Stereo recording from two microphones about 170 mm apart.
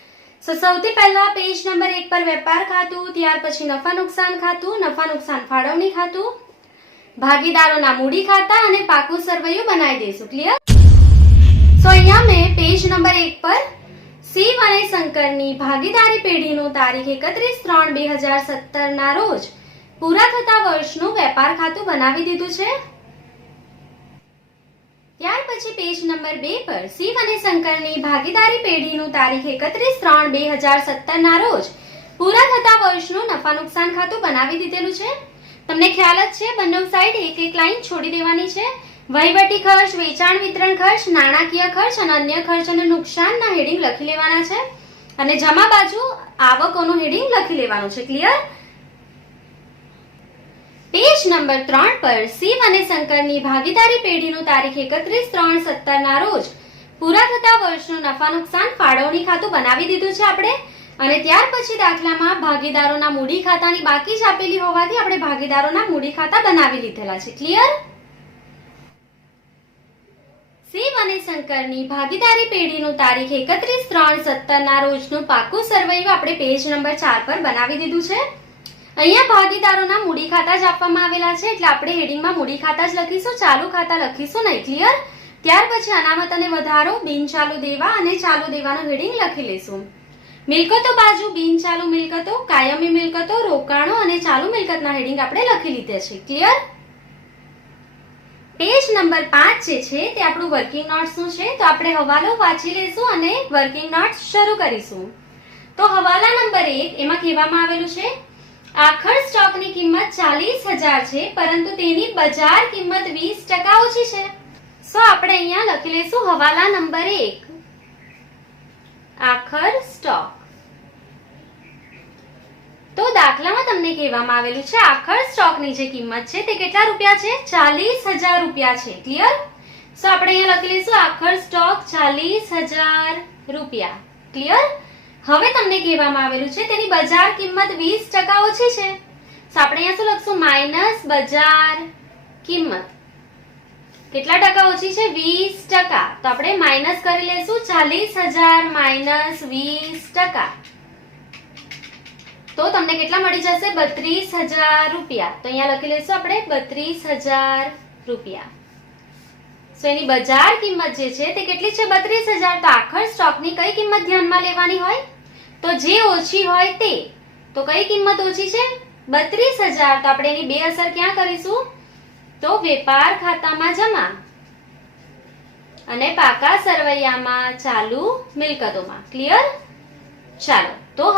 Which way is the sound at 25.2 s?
20° left (ahead or behind).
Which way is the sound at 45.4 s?
25° left (ahead or behind).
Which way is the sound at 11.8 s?
15° left (ahead or behind).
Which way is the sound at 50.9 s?
25° left (ahead or behind).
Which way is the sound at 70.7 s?
30° left (ahead or behind).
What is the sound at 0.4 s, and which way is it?
A woman's voice, 20° left (ahead or behind).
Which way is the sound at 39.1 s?
25° left (ahead or behind).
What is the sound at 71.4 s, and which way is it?
A woman's voice, 25° left (ahead or behind).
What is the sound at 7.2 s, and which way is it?
A woman's voice, 20° left (ahead or behind).